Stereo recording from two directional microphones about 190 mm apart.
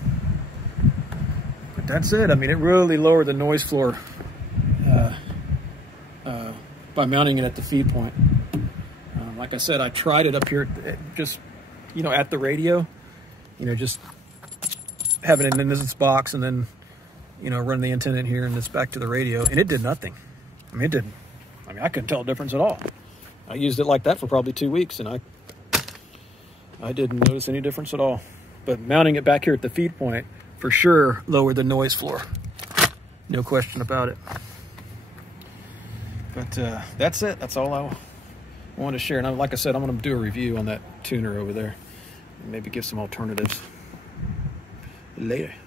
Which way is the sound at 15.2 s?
15° right (ahead or behind).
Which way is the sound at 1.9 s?
20° right (ahead or behind).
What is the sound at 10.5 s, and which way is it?
Speech, 15° right (ahead or behind).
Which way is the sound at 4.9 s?
25° right (ahead or behind).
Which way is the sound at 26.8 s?
5° right (ahead or behind).